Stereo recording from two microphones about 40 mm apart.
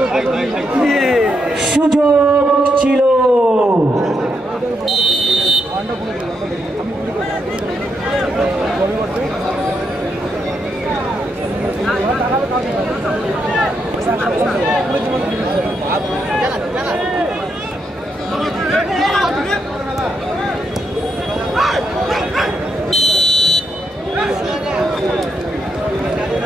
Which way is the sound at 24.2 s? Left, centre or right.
Centre.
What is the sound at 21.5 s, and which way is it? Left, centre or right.
Buzzer, centre.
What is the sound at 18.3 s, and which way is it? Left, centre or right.
Chatter, centre.